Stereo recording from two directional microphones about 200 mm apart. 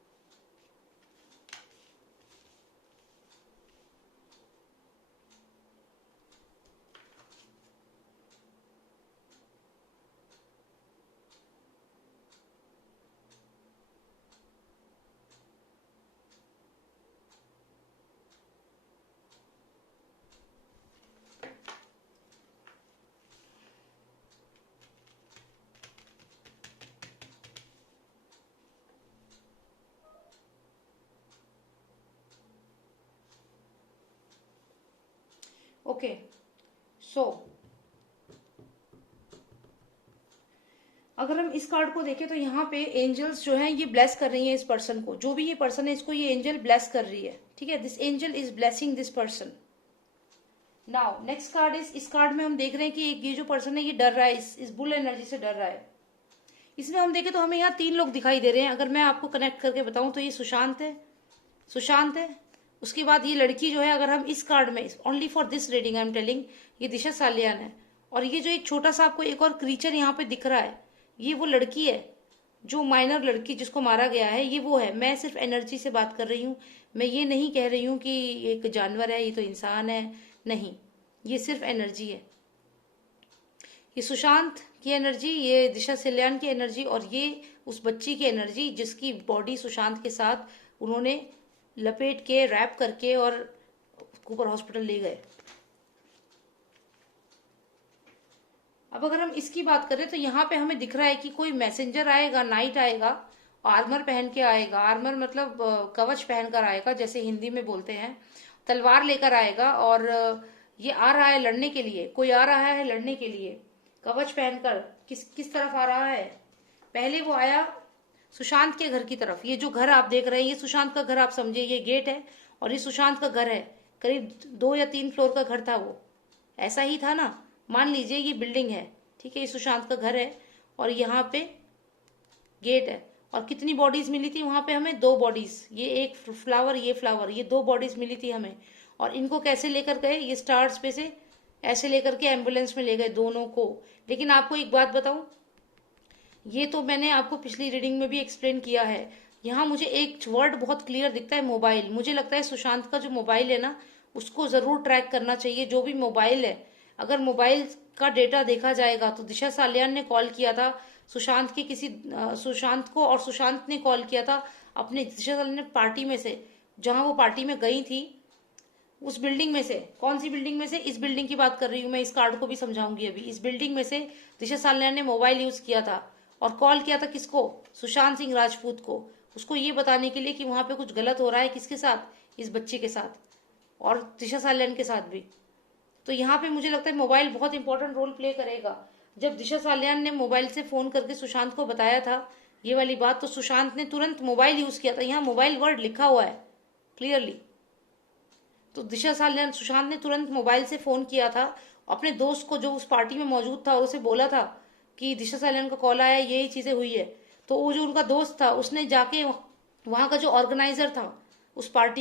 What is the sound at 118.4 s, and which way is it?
A woman's voice, 50° left (ahead or behind).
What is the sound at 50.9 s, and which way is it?
A woman's voice, 35° left (ahead or behind).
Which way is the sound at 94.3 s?
40° left (ahead or behind).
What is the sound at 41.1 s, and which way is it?
A woman's voice, 40° left (ahead or behind).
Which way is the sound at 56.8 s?
45° left (ahead or behind).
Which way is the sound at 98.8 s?
40° left (ahead or behind).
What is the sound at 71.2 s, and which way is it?
A woman's voice, 40° left (ahead or behind).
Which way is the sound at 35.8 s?
40° left (ahead or behind).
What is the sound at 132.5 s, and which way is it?
A woman's voice, 40° left (ahead or behind).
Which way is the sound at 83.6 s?
40° left (ahead or behind).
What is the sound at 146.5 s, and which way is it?
A woman's voice, 35° left (ahead or behind).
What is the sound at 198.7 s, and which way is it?
A woman's voice, 40° left (ahead or behind).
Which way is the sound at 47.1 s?
45° left (ahead or behind).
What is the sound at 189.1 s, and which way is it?
A woman's voice, 35° left (ahead or behind).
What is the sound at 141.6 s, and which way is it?
A woman's voice, 40° left (ahead or behind).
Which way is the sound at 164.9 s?
40° left (ahead or behind).